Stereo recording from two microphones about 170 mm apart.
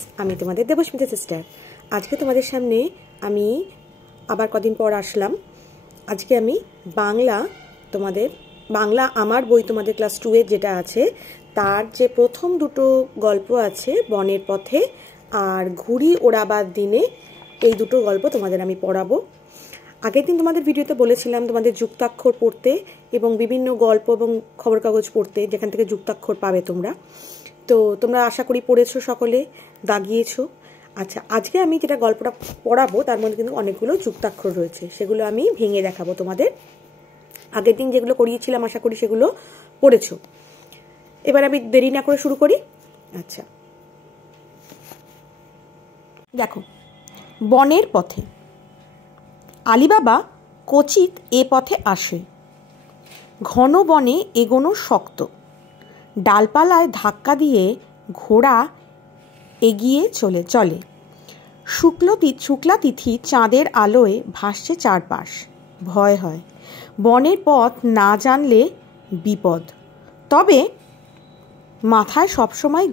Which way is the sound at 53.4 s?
25° left (ahead or behind).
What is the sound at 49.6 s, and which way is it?
A woman's voice, 30° left (ahead or behind).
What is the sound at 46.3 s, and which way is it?
Speech, 30° left (ahead or behind).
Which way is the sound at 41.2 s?
10° right (ahead or behind).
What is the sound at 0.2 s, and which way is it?
A woman's voice, 15° right (ahead or behind).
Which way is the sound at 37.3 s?
10° right (ahead or behind).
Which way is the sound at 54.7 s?
25° left (ahead or behind).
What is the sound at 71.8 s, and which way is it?
A woman's voice, 30° left (ahead or behind).